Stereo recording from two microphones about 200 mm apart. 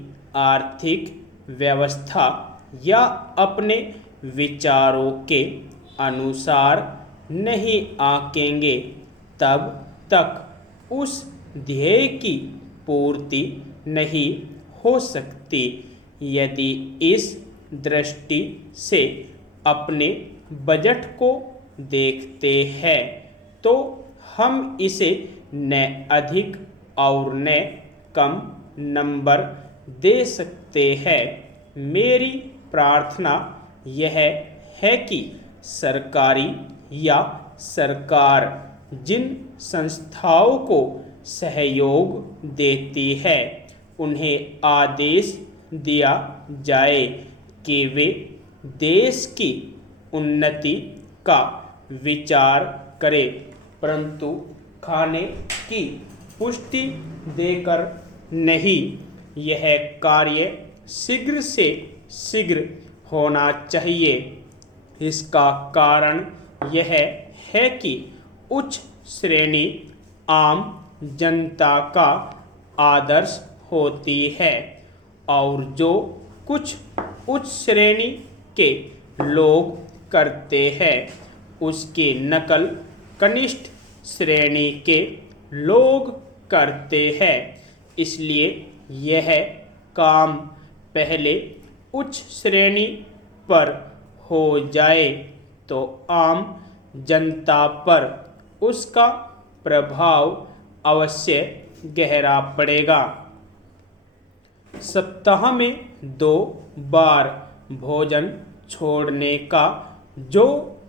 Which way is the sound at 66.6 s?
25° left (ahead or behind).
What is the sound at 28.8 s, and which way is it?
A man's voice, 25° left (ahead or behind).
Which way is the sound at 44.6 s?
25° left (ahead or behind).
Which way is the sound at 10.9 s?
25° left (ahead or behind).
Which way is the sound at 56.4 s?
25° left (ahead or behind).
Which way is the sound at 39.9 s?
25° left (ahead or behind).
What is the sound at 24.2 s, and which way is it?
A man's voice, 25° left (ahead or behind).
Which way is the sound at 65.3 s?
25° left (ahead or behind).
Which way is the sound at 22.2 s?
25° left (ahead or behind).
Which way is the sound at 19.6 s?
25° left (ahead or behind).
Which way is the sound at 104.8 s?
25° left (ahead or behind).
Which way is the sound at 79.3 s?
25° left (ahead or behind).